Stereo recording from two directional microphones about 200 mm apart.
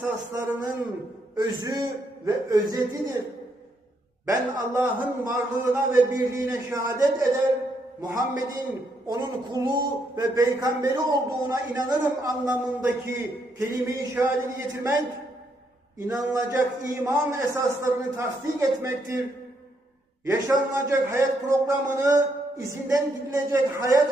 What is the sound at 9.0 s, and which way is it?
A man's voice, 20° right (ahead or behind).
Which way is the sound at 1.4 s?
20° right (ahead or behind).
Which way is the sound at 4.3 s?
15° right (ahead or behind).